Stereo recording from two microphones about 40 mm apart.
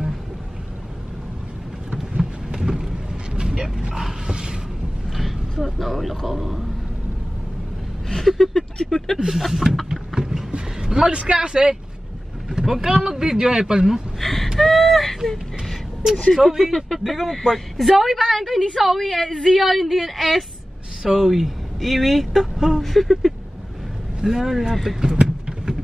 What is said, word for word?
Yeah. Suot na ulo ko. Umalis ka kasi. Huwag kang mag-video, Epal mo. Zoe, di ka mag-park. Zoe pa ko, hindi Zoe. Z yun, hindi yun S. Zoe. Iwi to. Wala, lapit to.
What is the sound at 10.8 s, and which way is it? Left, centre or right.
Speech, centre.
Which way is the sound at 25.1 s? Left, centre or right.
Centre.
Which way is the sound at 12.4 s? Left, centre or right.
Centre.